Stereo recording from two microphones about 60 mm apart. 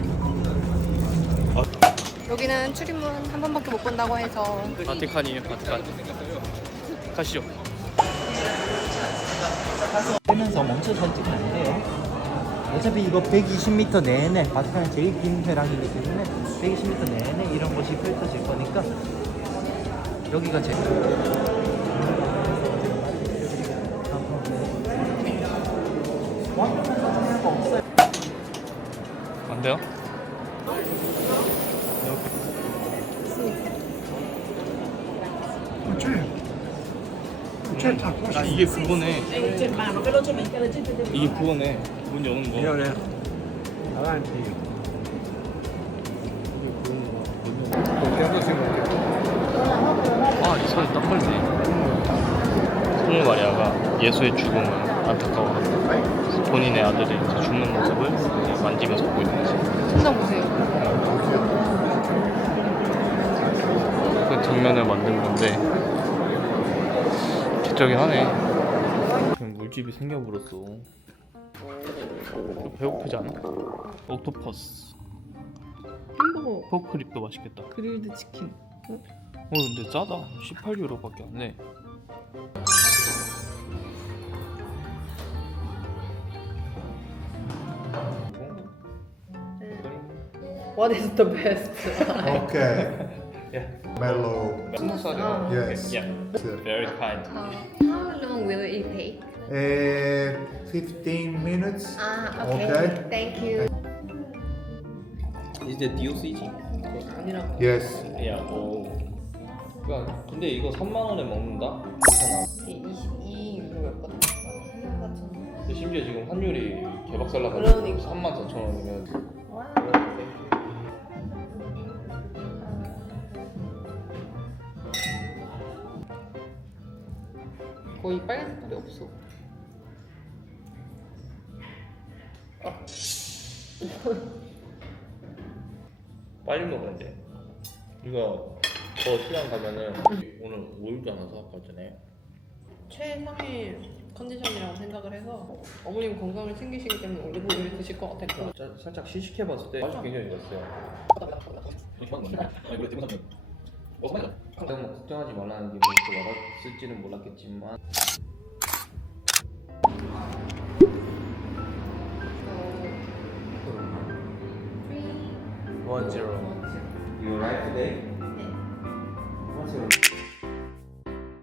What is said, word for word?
여기는 출입문 한 번밖에 못 본다고 해서 바티칸이에요. 바티칸. 가시죠. 하면서 멈춰서 찍으면 안 돼요. 어차피 이거 백이십 미터 내내 바티칸이 제일 긴 회랑이기 때문에 백이십 미터 내내 이런 것이 펼쳐질 거니까 여기가 제일 안 돼요? 아 이게 그거네. 이게 그거네. 문 여는 거. 이거네. 나가는 거. 아, 이 손이 딱 걸리네. 소녀 마리아가 예수의 죽음을 안타까워하고 본인의 아들의 죽는 모습을 만지면서 보고 있는 거지. 천장 보세요. 그 장면을 만든 건데 기적이 하네. 그냥 물집이 생겨버렸어. 배고프지 않아? 옥토퍼스. 햄버거. 포크립도 맛있겠다. 그릴드 치킨. 어? 어 근데 짜다. 십팔 유로밖에 안 해. What is the best? Okay. Yeah. Mellow. Oh. Yes. Yeah. Very kind. Uh, how long will it take? Uh, fifteen minutes. Ah, okay. Okay. Thank you. Is that D O C G? 아니라고. Yes. Yeah. 오. 그러니까 근데 이거 삼만 원에 먹는다? 괜찮아. 이십이 유로였거든. 근데 심지어 지금 환율이 개박살나가지고 그러니까. 삼만 사천 원이면. 거의 빨간 색깔이 없어. 아. 빨리 먹어야 돼. 이거 더 시간 가면은 오늘 오일도 하나 사갖고 왔잖아요. 최상의 컨디션이라고 생각을 해서 어머님 건강을 챙기시기 때문에 올리브 오일을 드실 것 같아요. 살짝 시식해봤을 때 맛이 굉장히 좋았어요. 걱정, 걱정하지 말라는 게 뭐 와닿을지는 몰랐겠지만 one zero. You arrived today? 네. What's your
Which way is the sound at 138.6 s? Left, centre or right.
Centre.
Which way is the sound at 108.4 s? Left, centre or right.
Centre.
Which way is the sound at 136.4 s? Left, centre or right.
Centre.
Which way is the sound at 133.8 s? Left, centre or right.
Centre.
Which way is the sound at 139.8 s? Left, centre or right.
Centre.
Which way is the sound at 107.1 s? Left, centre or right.
Centre.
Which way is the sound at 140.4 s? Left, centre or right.
Right.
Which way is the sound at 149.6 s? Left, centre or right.
Right.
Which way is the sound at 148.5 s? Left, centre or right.
Right.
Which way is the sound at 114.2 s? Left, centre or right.
Centre.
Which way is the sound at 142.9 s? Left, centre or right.
Centre.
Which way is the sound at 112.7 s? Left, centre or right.
Centre.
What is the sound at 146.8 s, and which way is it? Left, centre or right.
Speech, right.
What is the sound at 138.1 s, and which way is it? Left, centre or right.
Speech, centre.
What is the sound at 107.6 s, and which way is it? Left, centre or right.
Speech, centre.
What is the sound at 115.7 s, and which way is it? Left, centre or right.
Speech, centre.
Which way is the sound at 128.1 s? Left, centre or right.
Centre.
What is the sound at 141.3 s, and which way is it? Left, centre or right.
Speech, right.